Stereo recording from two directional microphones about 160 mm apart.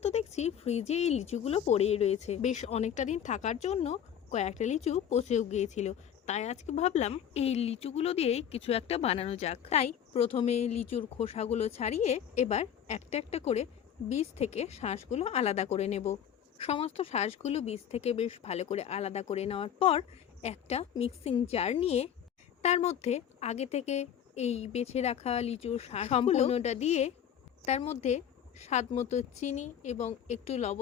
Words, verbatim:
তো দেখছি ফ্রিজে এই লিচুগুলো পড়েই রয়েছে, বেশ অনেকটা দিন থাকার জন্য কয়েকটা লিচু পচেও গিয়েছিল। তাই আজকে ভাবলাম এই লিচুগুলো দিয়ে কিছু একটা বানানো যাক। তাই প্রথমে লিচুর খোসাগুলো ছাড়িয়ে এবার একটা একটা করে বীজ থেকে শাঁসগুলো আলাদা করে নেব। সমস্ত শাঁসগুলো বীজ থেকে বেশ ভালো করে আলাদা করে নেওয়ার পর একটা মিক্সিং জার নিয়ে তার মধ্যে আগে থেকে এই বেছে রাখা লিচুর শাঁস সম্পূর্ণটা দিয়ে তার মধ্যে স্বাদ মতো চিনি এবং একটু লবণ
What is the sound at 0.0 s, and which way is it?
Speech, 45° left (ahead or behind).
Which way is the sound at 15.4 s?
45° left (ahead or behind).